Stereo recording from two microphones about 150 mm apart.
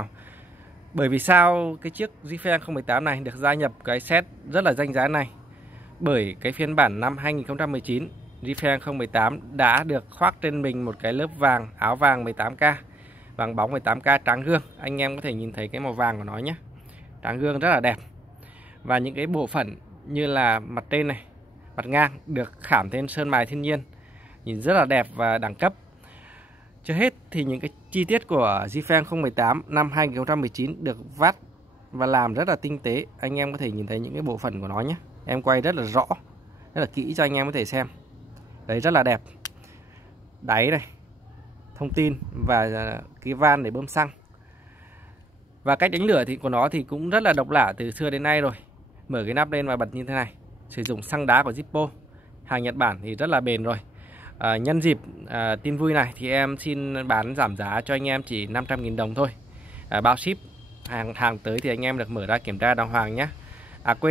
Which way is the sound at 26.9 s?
10° right (ahead or behind).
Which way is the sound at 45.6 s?
10° right (ahead or behind).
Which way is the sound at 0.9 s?
15° right (ahead or behind).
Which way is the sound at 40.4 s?
20° right (ahead or behind).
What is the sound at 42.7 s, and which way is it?
Speech, 20° right (ahead or behind).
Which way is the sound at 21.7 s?
10° right (ahead or behind).